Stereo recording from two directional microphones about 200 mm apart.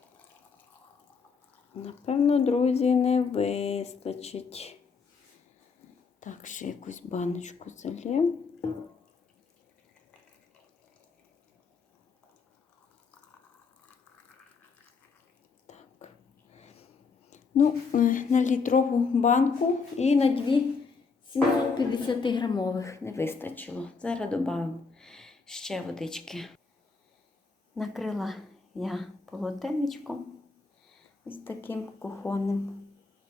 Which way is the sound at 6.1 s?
40° left (ahead or behind).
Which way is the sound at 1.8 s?
30° left (ahead or behind).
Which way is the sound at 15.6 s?
35° left (ahead or behind).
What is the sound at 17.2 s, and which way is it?
Speech, 35° left (ahead or behind).